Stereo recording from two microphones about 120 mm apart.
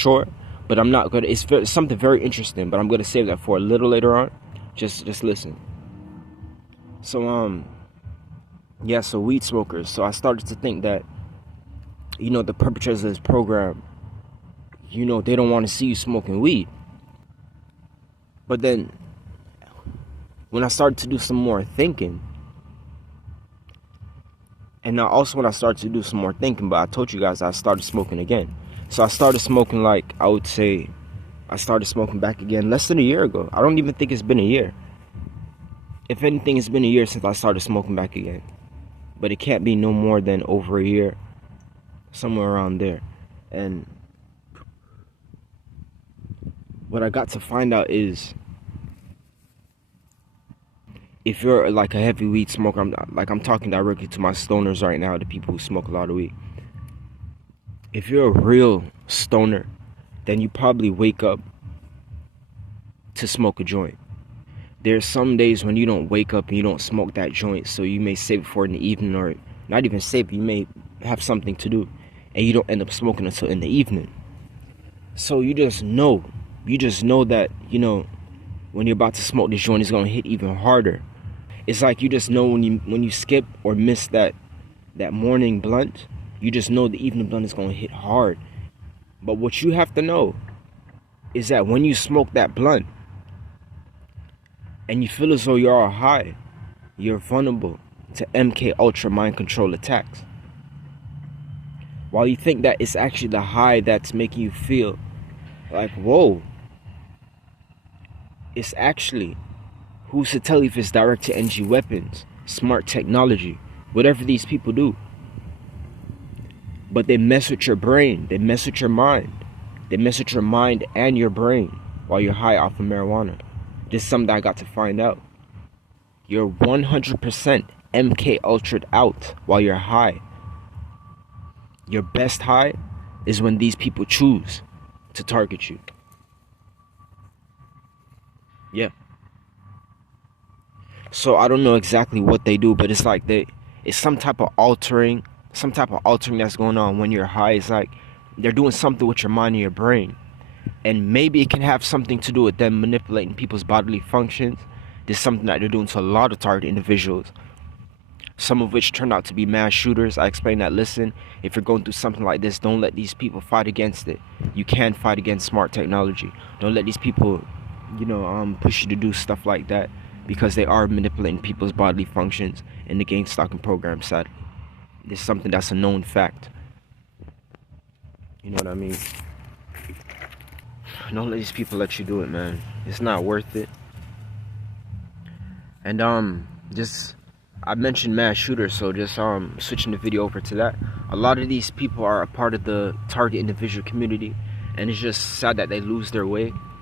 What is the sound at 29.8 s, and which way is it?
Speech, 45° right (ahead or behind).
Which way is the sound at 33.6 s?
55° right (ahead or behind).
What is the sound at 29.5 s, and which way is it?
Speech, 55° right (ahead or behind).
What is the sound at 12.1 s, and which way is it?
Speech, 25° right (ahead or behind).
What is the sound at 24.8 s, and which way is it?
Speech, 40° right (ahead or behind).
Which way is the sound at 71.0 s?
65° right (ahead or behind).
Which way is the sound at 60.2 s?
75° right (ahead or behind).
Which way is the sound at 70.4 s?
40° right (ahead or behind).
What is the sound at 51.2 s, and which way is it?
Speech, 60° right (ahead or behind).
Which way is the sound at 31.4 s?
60° right (ahead or behind).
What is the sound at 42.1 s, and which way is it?
Speech, 80° right.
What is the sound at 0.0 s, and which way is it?
Speech, 50° right (ahead or behind).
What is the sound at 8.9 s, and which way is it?
Speech, 25° right (ahead or behind).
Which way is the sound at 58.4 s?
75° right (ahead or behind).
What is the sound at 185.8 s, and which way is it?
Speech, 15° right (ahead or behind).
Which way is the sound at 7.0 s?
45° right (ahead or behind).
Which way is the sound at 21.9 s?
30° right (ahead or behind).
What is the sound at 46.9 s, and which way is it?
Speech, 50° right (ahead or behind).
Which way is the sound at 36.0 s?
65° right (ahead or behind).